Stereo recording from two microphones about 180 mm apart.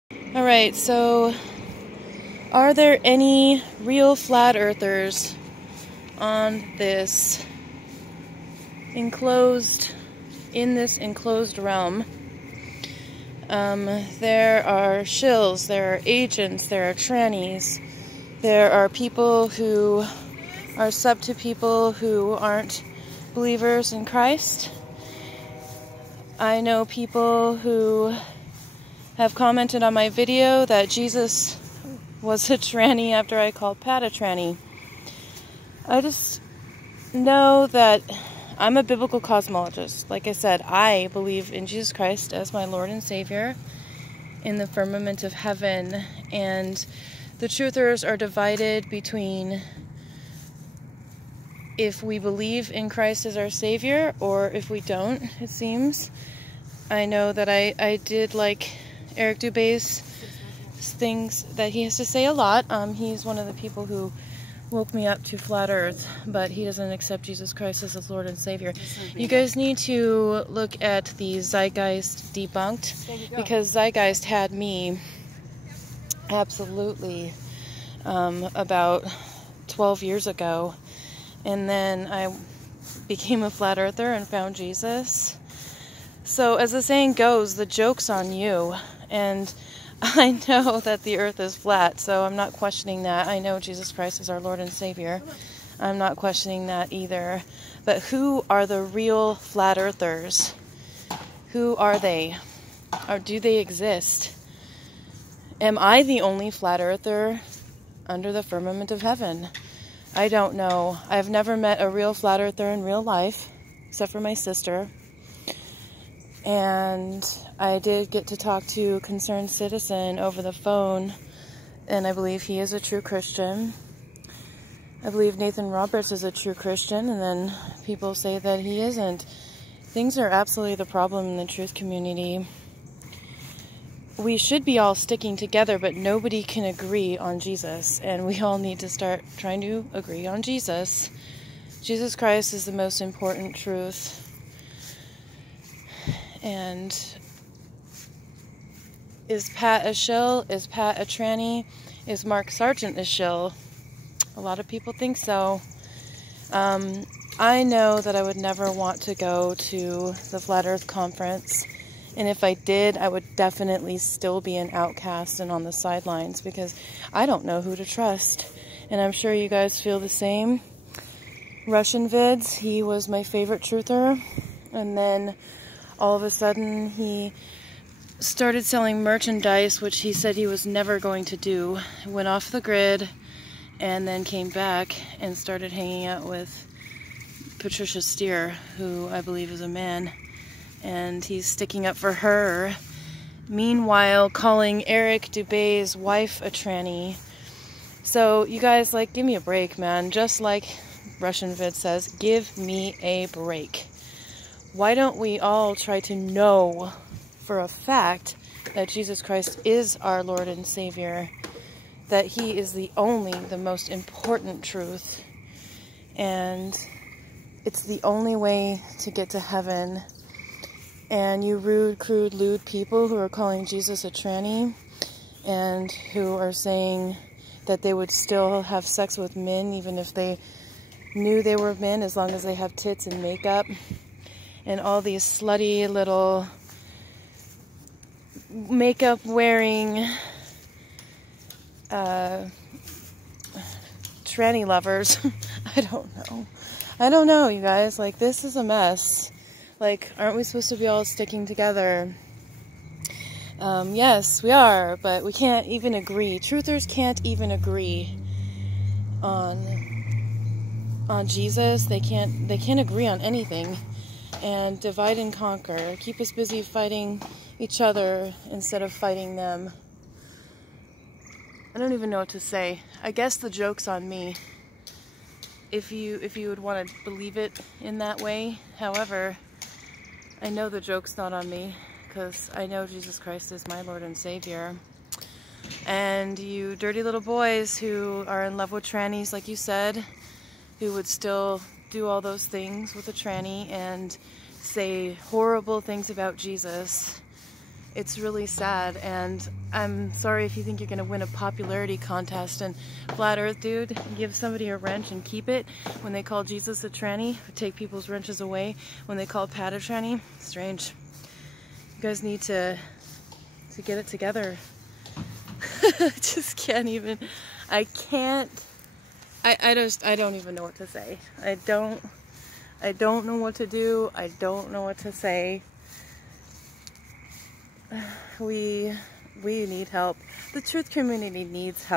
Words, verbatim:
Alright, so are there any real flat earthers on this enclosed, in this enclosed realm? Um, there are shills, there are agents, there are trannies, there are people who are sub to people who aren't believers in Christ. I know people who have commented on my video that Jesus was a tranny after I called Pat a tranny. I just know that I'm a biblical cosmologist. Like I said, I believe in Jesus Christ as my Lord and Savior in the firmament of heaven, and the truthers are divided between if we believe in Christ as our Savior or if we don't, it seems. I know that I, I did like Eric Dubé's things that he has to say a lot. Um, he's one of the people who woke me up to flat earth, but he doesn't accept Jesus Christ as his Lord and Savior. You guys need to look at the Zeitgeist Debunked, because Zeitgeist had me absolutely um, about twelve years ago, and then I became a flat earther and found Jesus. So as the saying goes, the joke's on you. And I know that the earth is flat, so I'm not questioning that. I know Jesus Christ is our Lord and Savior. I'm not questioning that either. But who are the real flat earthers? Who are they? Or do they exist? Am I the only flat earther under the firmament of heaven? I don't know. I've never met a real flat earther in real life, except for my sister. And I did get to talk to Concerned Citizen over the phone, and I believe he is a true Christian. I believe Nathan Roberts is a true Christian, and then people say that he isn't. Things are absolutely the problem in the truth community. We should be all sticking together, but nobody can agree on Jesus, and we all need to start trying to agree on Jesus. Jesus Christ is the most important truth. And is Pat a shill? Is Pat a tranny? Is Mark Sargent a shill? A lot of people think so. Um, I know that I would never want to go to the Flat Earth Conference. And if I did, I would definitely still be an outcast and on the sidelines, because I don't know who to trust. And I'm sure you guys feel the same. Russian Vids, he was my favorite truther. And then all of a sudden he started selling merchandise, which he said he was never going to do. Went off the grid and then came back and started hanging out with Patricia Steere, who I believe is a man, and he's sticking up for her. Meanwhile, calling Eric Dubé's wife a tranny. So you guys, like, give me a break, man. Just like Russian Vid says, give me a break. Why don't we all try to know for a fact that Jesus Christ is our Lord and Savior, that he is the only, the most important truth, and it's the only way to get to heaven. And you rude, crude, lewd people who are calling Jesus a tranny and who are saying that they would still have sex with men even if they knew they were men, as long as they have tits and makeup, and all these slutty little makeup wearing uh, tranny lovers. I don't know. I don't know, you guys. Like, this is a mess. Like, aren't we supposed to be all sticking together? Um, yes, we are, but we can't even agree. Truthers can't even agree on on Jesus. They can't. They can't agree on anything. And divide and conquer. Keep us busy fighting each other instead of fighting them. I don't even know what to say. I guess the joke's on me. If you if you would want to believe it in that way. However, I know the joke's not on me, because I know Jesus Christ is my Lord and Savior. And you dirty little boys who are in love with trannies, like you said, who would still do all those things with a tranny and say horrible things about Jesus. It's really sad, and I'm sorry if you think you're going to win a popularity contest and Flat Earth dude, give somebody a wrench and keep it when they call Jesus a tranny, take people's wrenches away when they call Pat a tranny. Strange. You guys need to to get it together. I just can't even, I can't, I, I just, I don't even know what to say. I don't, I don't know what to do. I don't know what to say. We, we need help. The truth community needs help.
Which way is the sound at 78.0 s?
5° right (ahead or behind).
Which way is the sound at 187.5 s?
Centre (ahead or behind).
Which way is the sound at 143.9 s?
Centre (ahead or behind).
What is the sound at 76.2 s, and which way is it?
Speech, 20° right (ahead or behind).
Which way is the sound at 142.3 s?
Centre (ahead or behind).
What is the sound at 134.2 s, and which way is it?
Speech, 10° right (ahead or behind).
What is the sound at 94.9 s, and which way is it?
Speech, 5° right (ahead or behind).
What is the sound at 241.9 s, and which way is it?
Speech, 10° right (ahead or behind).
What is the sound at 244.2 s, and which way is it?
Speech, 10° right (ahead or behind).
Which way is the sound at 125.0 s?
10° right (ahead or behind).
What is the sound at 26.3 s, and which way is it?
Speech, centre (ahead or behind).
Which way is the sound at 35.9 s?
10° left (ahead or behind).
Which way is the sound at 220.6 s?
15° right (ahead or behind).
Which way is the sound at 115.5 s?
15° right (ahead or behind).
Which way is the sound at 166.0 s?
10° right (ahead or behind).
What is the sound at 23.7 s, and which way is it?
Speech, 5° left (ahead or behind).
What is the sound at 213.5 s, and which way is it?
Speech, 5° right (ahead or behind).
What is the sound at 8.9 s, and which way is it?
Speech, 10° right (ahead or behind).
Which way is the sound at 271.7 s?
10° right (ahead or behind).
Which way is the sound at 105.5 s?
10° right (ahead or behind).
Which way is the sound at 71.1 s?
5° right (ahead or behind).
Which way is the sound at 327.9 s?
15° left (ahead or behind).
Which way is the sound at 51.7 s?
5° right (ahead or behind).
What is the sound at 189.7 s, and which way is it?
Speech, centre (ahead or behind).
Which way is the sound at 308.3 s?
5° right (ahead or behind).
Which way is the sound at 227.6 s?
20° right (ahead or behind).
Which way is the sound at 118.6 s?
15° right (ahead or behind).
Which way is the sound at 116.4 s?
15° right (ahead or behind).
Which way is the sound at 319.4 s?
60° right (ahead or behind).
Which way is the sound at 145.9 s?
Centre (ahead or behind).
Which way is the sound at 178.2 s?
Centre (ahead or behind).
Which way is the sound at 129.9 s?
30° right (ahead or behind).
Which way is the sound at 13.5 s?
5° right (ahead or behind).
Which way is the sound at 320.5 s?
5° right (ahead or behind).